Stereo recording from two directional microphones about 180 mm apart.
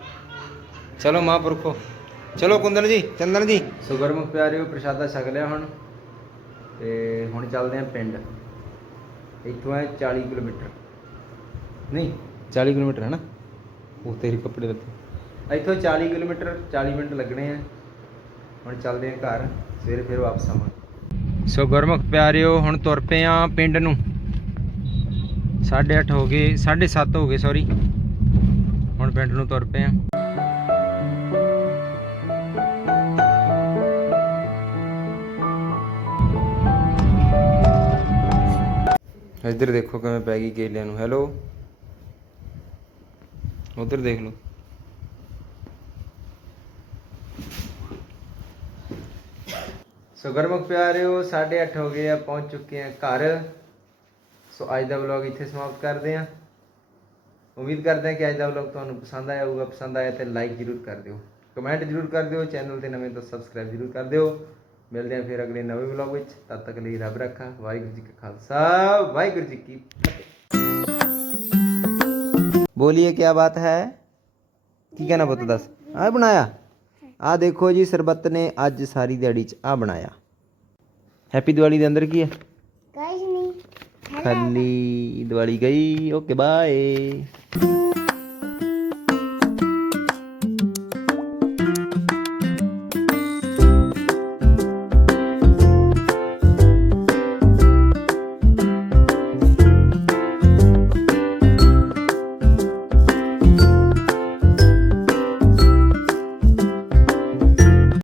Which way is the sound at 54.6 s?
5° left (ahead or behind).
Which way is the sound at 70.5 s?
Centre (ahead or behind).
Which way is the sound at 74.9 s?
20° right (ahead or behind).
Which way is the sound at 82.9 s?
20° right (ahead or behind).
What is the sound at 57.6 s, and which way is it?
A man's voice, 5° left (ahead or behind).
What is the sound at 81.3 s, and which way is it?
Speech, centre (ahead or behind).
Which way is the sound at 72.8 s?
30° right (ahead or behind).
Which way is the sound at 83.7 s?
5° left (ahead or behind).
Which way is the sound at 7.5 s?
5° left (ahead or behind).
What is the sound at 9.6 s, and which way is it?
Speech, 5° left (ahead or behind).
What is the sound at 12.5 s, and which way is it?
A man's voice, 10° left (ahead or behind).